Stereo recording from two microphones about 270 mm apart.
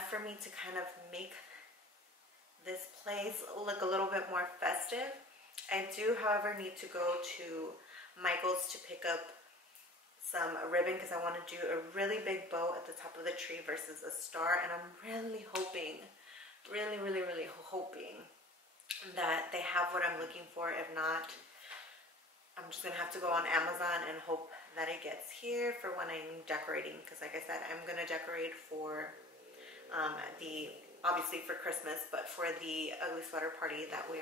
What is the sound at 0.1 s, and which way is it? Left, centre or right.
Speech, centre.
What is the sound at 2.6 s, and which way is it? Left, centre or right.
Speech, centre.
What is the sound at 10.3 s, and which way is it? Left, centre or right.
Speech, centre.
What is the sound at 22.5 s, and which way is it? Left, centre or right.
A woman's voice, centre.